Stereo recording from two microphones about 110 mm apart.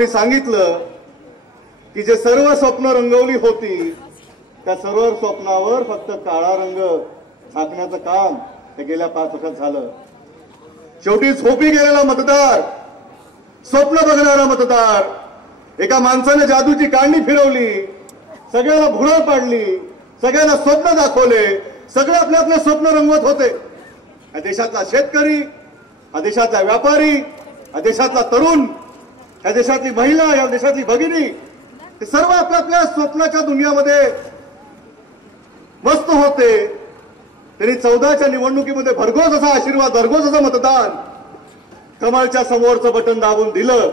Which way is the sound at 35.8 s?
35° right (ahead or behind).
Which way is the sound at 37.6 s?
35° right (ahead or behind).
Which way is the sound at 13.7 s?
35° right (ahead or behind).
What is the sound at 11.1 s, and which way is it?
A man's voice, 35° right (ahead or behind).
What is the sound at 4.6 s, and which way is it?
A man's voice, 35° right (ahead or behind).